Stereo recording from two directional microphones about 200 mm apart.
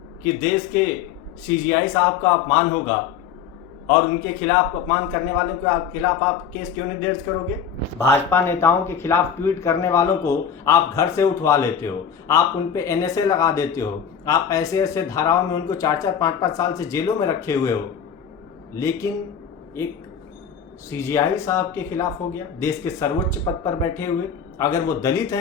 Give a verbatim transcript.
कि देश के सीजीआई साहब का अपमान होगा और उनके खिलाफ अपमान करने वालों के खिलाफ आप केस क्यों नहीं दर्ज करोगे? भाजपा नेताओं के खिलाफ ट्वीट करने वालों को आप घर से उठवा लेते हो, आप उन पे एनएसए लगा देते हो, आप ऐसे ऐसे धाराओं में उनको चार चार पाँच पाँच साल से जेलों में रखे हुए हो, लेकिन एक सीजीआई साहब के खिलाफ हो गया, देश के सर्वोच्च पद पर बैठे हुए, अगर वो दलित हैं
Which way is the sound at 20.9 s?
15° left (ahead or behind).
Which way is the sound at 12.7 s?
15° left (ahead or behind).